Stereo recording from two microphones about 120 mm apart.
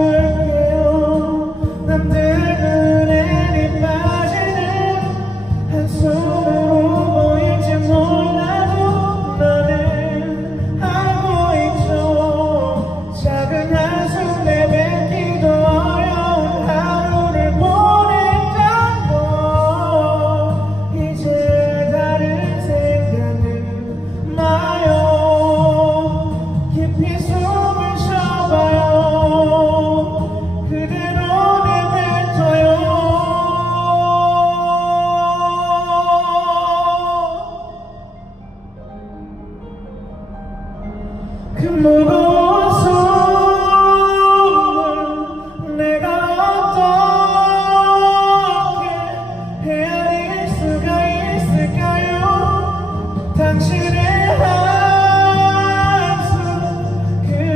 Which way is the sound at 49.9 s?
Centre (ahead or behind).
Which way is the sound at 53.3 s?
10° left (ahead or behind).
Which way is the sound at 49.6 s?
10° left (ahead or behind).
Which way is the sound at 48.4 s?
Centre (ahead or behind).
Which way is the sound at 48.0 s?
20° left (ahead or behind).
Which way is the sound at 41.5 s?
5° left (ahead or behind).